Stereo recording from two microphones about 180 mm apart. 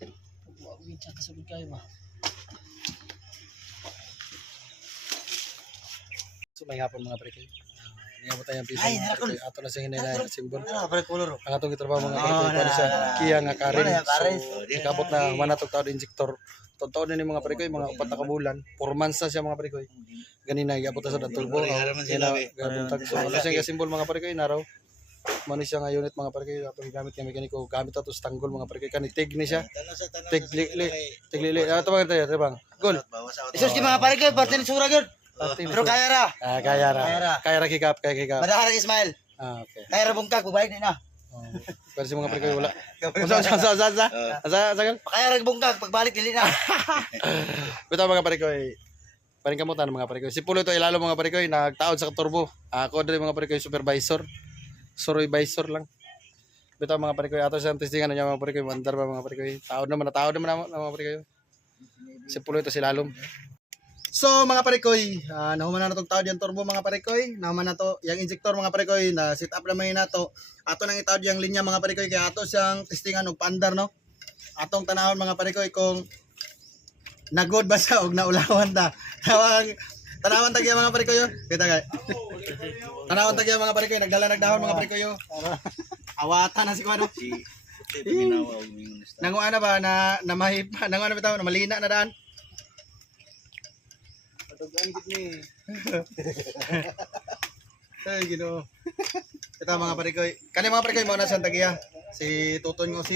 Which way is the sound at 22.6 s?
Centre (ahead or behind).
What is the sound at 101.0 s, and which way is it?
Speech, 25° left (ahead or behind).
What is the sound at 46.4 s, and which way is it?
Speech, 5° right (ahead or behind).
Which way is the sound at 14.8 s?
5° right (ahead or behind).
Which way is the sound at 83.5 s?
25° right (ahead or behind).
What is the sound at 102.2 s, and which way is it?
Music, 20° right (ahead or behind).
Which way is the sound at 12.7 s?
20° left (ahead or behind).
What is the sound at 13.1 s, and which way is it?
Speech, 5° right (ahead or behind).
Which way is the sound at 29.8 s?
45° left (ahead or behind).